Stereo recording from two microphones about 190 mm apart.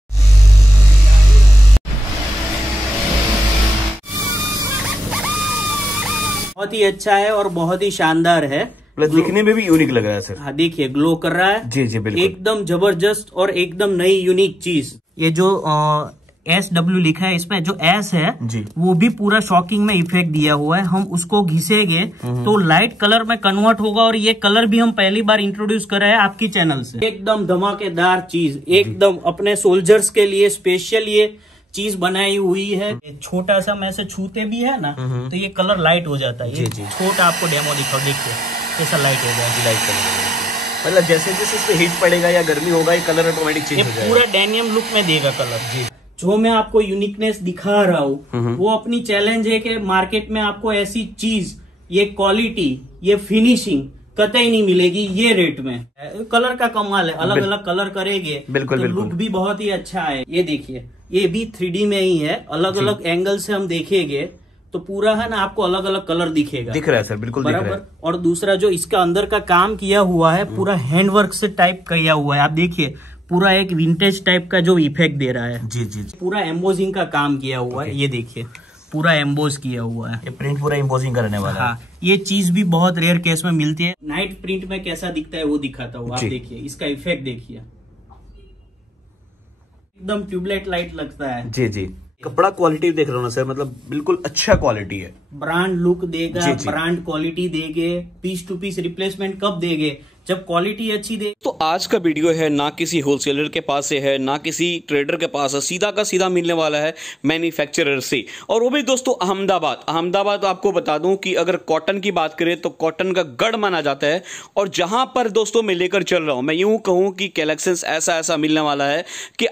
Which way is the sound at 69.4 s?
25° right (ahead or behind).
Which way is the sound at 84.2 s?
Centre (ahead or behind).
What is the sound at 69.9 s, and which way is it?
Speech, 5° right (ahead or behind).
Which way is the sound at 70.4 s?
20° right (ahead or behind).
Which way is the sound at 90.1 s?
Centre (ahead or behind).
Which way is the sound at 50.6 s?
Centre (ahead or behind).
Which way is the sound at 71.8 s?
15° right (ahead or behind).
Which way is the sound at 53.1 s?
Centre (ahead or behind).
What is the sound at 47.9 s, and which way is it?
Speech, 10° right (ahead or behind).